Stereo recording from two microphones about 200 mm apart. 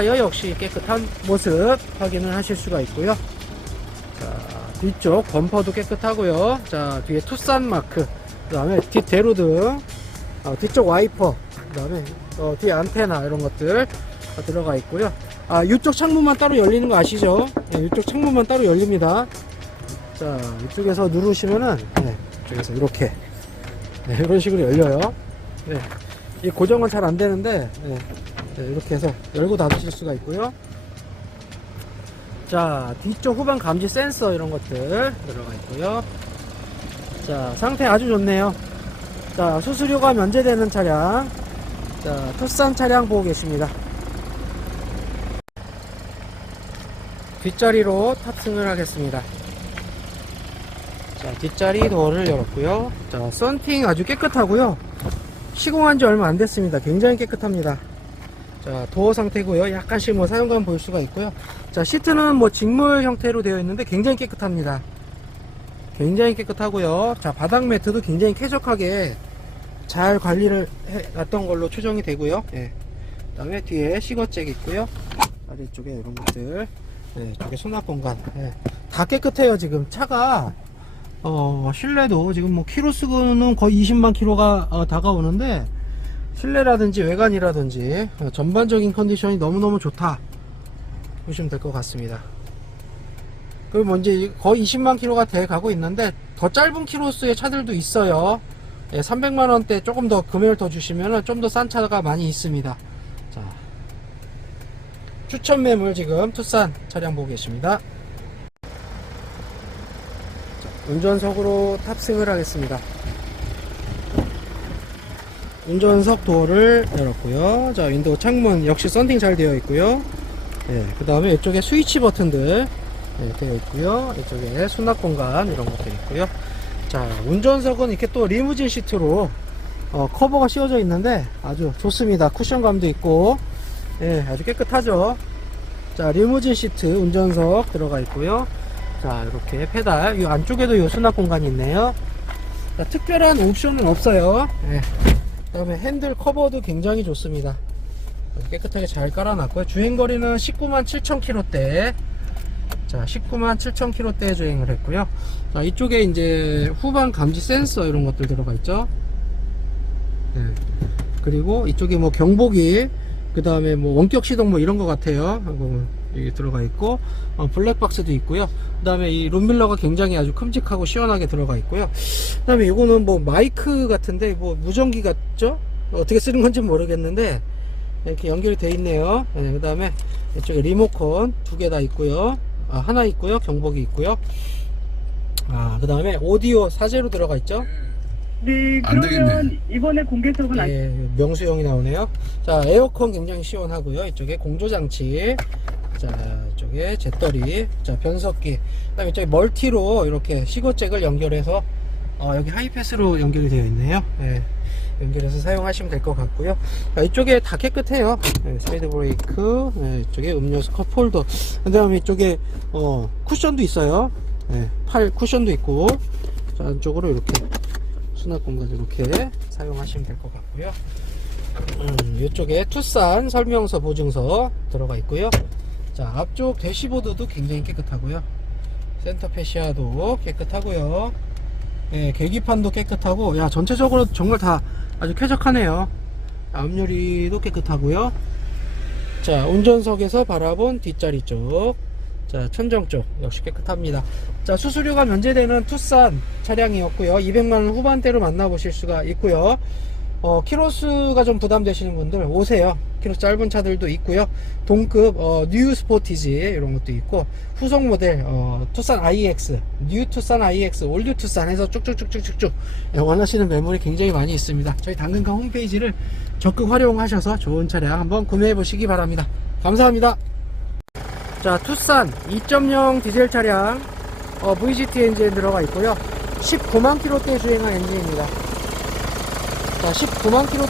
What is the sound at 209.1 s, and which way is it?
Speech, 25° right (ahead or behind).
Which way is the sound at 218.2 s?
20° right (ahead or behind).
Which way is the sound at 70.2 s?
15° left (ahead or behind).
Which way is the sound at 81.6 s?
45° left (ahead or behind).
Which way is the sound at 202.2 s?
50° left (ahead or behind).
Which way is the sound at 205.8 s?
10° right (ahead or behind).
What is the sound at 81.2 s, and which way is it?
Speech, 25° left (ahead or behind).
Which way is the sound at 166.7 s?
25° left (ahead or behind).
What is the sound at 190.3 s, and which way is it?
Speech, 30° left (ahead or behind).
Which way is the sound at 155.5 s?
25° left (ahead or behind).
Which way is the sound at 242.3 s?
50° right (ahead or behind).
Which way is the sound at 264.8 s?
40° left (ahead or behind).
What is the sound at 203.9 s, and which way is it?
Speech, 35° left (ahead or behind).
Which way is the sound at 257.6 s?
50° left (ahead or behind).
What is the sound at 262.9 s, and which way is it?
Speech, 25° left (ahead or behind).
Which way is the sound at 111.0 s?
10° left (ahead or behind).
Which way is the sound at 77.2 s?
30° left (ahead or behind).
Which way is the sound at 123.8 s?
20° left (ahead or behind).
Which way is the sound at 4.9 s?
10° left (ahead or behind).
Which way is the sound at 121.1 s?
25° left (ahead or behind).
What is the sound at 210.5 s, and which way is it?
Speech, 30° right (ahead or behind).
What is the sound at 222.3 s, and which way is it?
Speech, 25° left (ahead or behind).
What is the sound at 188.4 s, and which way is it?
Speech, 40° right (ahead or behind).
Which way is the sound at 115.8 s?
40° left (ahead or behind).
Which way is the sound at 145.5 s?
20° left (ahead or behind).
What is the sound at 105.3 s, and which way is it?
Speech, 25° right (ahead or behind).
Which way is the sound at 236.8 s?
25° left (ahead or behind).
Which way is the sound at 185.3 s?
30° left (ahead or behind).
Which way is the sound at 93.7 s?
20° right (ahead or behind).